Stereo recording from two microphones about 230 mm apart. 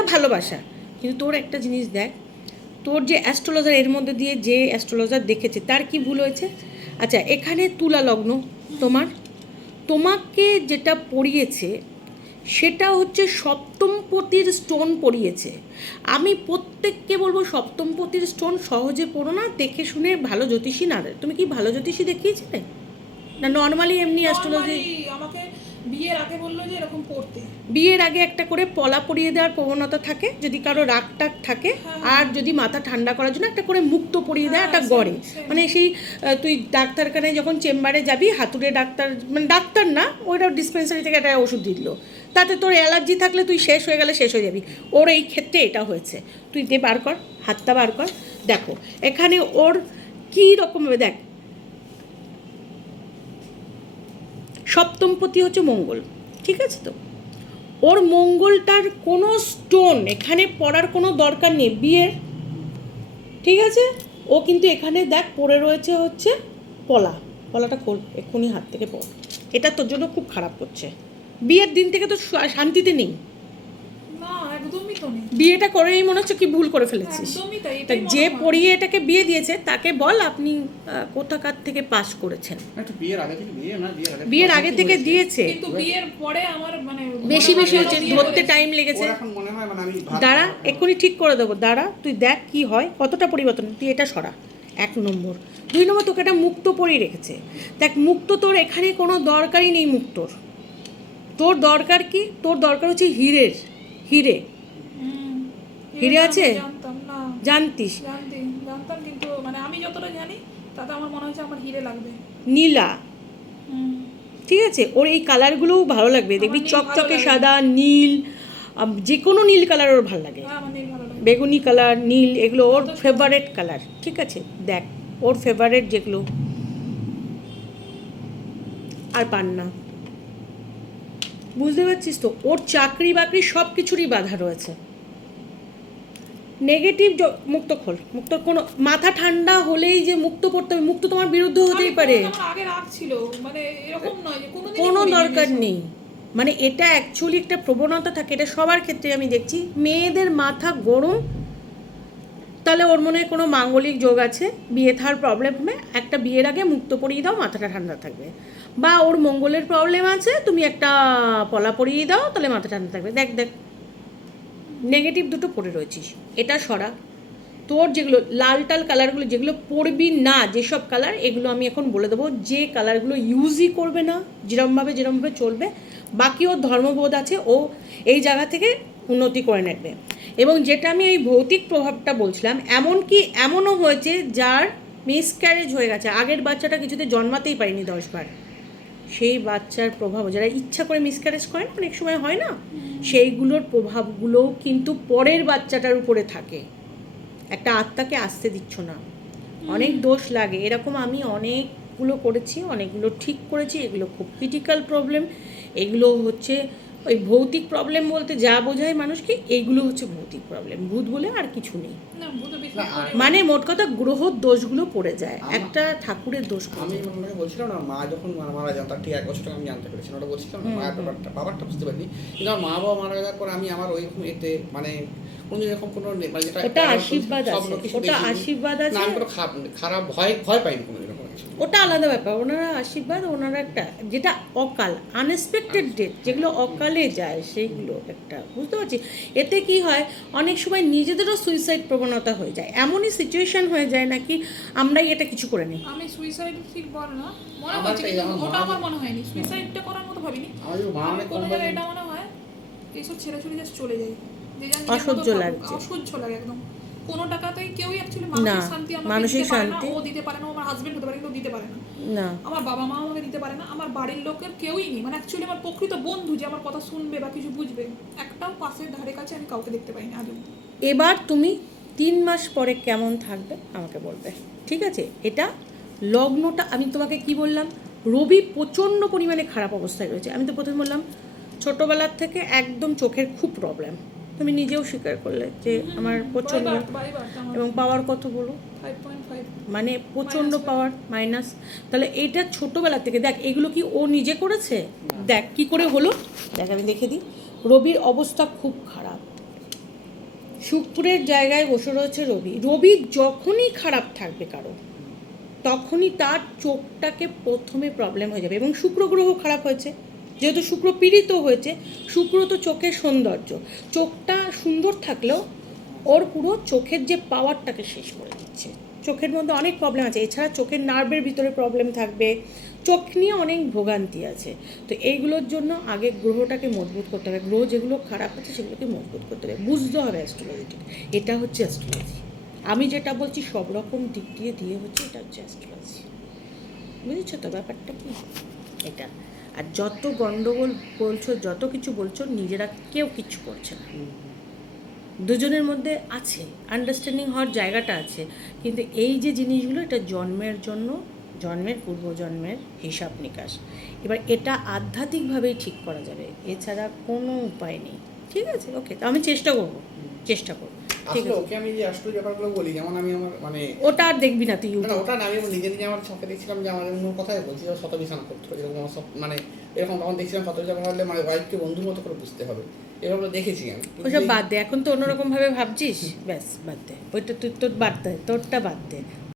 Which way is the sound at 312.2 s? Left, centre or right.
Right.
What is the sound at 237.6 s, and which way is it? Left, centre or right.
Speech, right.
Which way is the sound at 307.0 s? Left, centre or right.
Right.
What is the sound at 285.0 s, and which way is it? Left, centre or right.
A woman's voice, centre.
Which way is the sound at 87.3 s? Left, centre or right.
Centre.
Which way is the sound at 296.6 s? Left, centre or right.
Left.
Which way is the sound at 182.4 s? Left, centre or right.
Right.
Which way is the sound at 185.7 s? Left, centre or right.
Right.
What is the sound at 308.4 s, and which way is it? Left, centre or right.
A woman's voice, right.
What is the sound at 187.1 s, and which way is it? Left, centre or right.
A woman's voice, right.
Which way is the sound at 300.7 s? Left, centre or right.
Right.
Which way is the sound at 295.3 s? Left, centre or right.
Right.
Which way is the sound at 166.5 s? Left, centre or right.
Right.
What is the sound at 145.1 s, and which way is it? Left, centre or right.
A woman's voice, right.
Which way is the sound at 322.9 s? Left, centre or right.
Right.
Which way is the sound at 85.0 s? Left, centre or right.
Centre.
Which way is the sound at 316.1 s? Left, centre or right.
Right.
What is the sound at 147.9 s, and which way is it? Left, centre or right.
A woman's voice, centre.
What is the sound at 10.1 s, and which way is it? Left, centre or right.
Speech, centre.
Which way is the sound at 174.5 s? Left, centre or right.
Right.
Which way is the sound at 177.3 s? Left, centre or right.
Right.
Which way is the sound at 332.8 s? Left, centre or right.
Right.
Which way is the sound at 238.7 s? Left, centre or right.
Right.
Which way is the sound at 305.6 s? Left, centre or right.
Right.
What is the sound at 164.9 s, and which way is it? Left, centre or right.
A woman's voice, right.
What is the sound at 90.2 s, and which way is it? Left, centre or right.
A woman's voice, right.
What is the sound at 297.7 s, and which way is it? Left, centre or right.
A woman's voice, left.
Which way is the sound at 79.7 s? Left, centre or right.
Right.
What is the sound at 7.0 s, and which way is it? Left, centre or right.
A woman's voice, right.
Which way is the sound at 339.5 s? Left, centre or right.
Centre.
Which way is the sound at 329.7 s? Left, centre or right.
Right.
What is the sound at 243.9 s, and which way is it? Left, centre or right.
A woman's voice, centre.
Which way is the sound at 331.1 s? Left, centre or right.
Right.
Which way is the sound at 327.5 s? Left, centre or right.
Right.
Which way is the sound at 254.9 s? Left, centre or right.
Centre.